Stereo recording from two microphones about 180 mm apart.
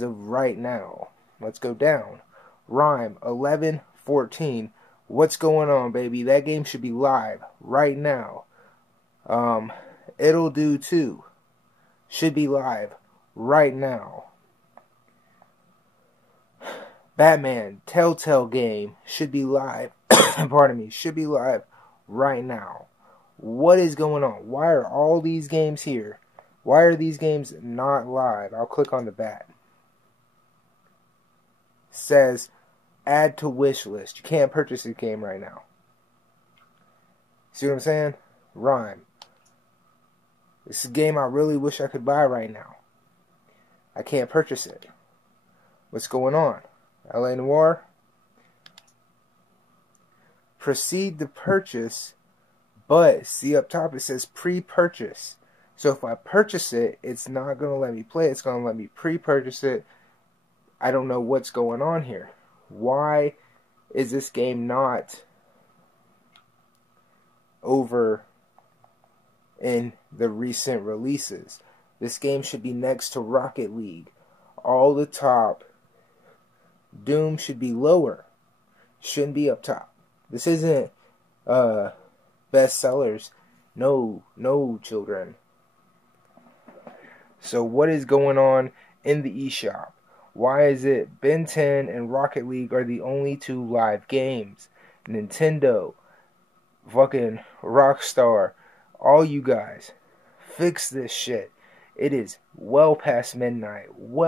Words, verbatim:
right now. Let's go down. Rhyme eleven fourteen. What's going on, baby? That game should be live right now. Um, It'll Do two should be live right now. Batman Telltale game should be live. Pardon me, should be live right now. What is going on? Why are all these games here? Why are these games not live? I'll click on the bat. Says add to wish list. You can't purchase this game right now. See what I'm saying? Rhyme. This is a game I really wish I could buy right now. I can't purchase it. What's going on? L A Noire. Proceed to purchase, but see up top it says pre-purchase. So if I purchase it, it's not going to let me play it. It's going to let me pre-purchase it. I don't know what's going on here. Why is this game not over in the recent releases? This game should be next to Rocket League. All the top. Doom should be lower. Shouldn't be up top. This isn't uh, best sellers. No, no, children. So what is going on in the eShop? Why is it Ben ten and Rocket League are the only two live games? Nintendo, fucking Rockstar, all you guys, fix this shit. It is well past midnight. Well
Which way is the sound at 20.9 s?
10° left (ahead or behind).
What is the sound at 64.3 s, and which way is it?
Speech, 10° left (ahead or behind).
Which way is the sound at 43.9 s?
10° left (ahead or behind).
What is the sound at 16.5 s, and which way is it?
Speech, 10° left (ahead or behind).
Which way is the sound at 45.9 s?
10° left (ahead or behind).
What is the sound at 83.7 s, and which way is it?
Speech, 15° left (ahead or behind).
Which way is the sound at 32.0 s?
10° left (ahead or behind).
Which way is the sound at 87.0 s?
5° left (ahead or behind).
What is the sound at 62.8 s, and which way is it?
Speech, 10° left (ahead or behind).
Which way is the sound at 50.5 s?
10° left (ahead or behind).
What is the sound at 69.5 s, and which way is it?
Speech, 15° left (ahead or behind).